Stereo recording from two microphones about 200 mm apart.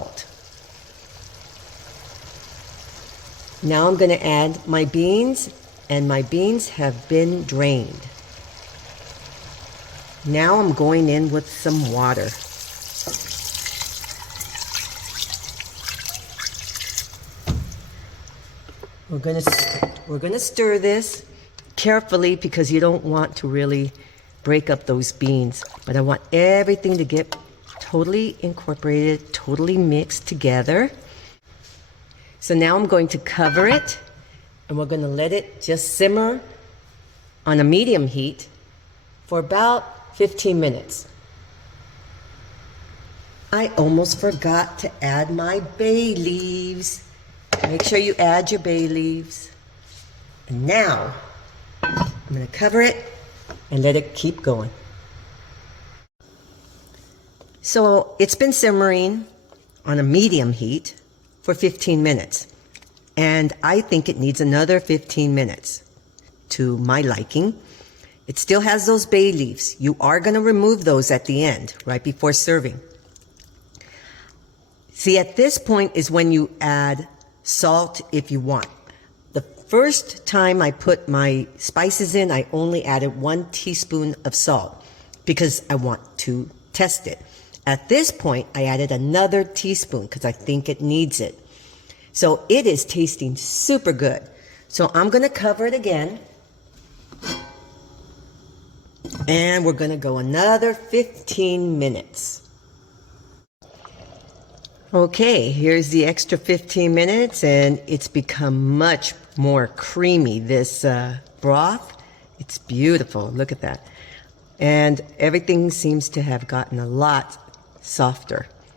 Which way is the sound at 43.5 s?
60° left (ahead or behind).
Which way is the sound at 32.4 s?
50° left (ahead or behind).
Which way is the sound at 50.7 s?
60° left (ahead or behind).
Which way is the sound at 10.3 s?
50° left (ahead or behind).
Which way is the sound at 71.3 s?
50° left (ahead or behind).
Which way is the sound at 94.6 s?
55° left (ahead or behind).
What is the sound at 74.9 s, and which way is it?
Speech, 60° left (ahead or behind).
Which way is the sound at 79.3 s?
35° left (ahead or behind).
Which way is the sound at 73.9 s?
55° left (ahead or behind).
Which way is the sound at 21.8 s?
65° left (ahead or behind).